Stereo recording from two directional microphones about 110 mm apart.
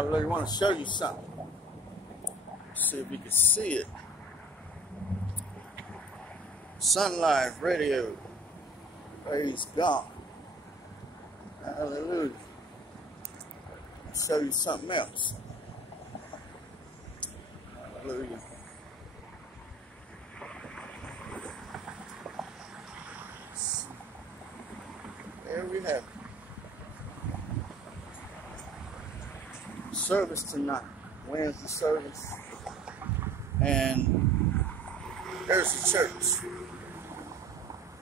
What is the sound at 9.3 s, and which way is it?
Speech, 45° left (ahead or behind).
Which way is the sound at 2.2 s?
15° left (ahead or behind).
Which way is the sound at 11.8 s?
30° left (ahead or behind).